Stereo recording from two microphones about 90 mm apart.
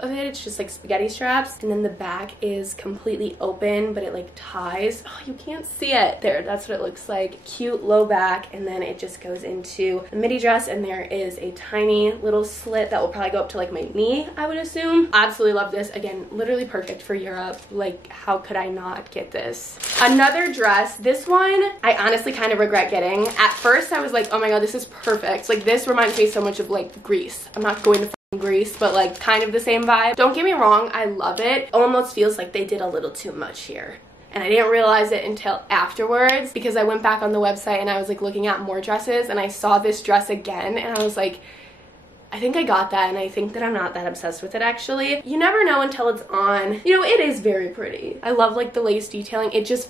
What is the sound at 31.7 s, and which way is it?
Speech, 10° right (ahead or behind).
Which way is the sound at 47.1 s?
15° right (ahead or behind).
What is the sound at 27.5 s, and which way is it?
A woman's voice, 15° left (ahead or behind).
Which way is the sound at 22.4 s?
15° right (ahead or behind).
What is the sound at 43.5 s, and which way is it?
A woman's voice, 5° right (ahead or behind).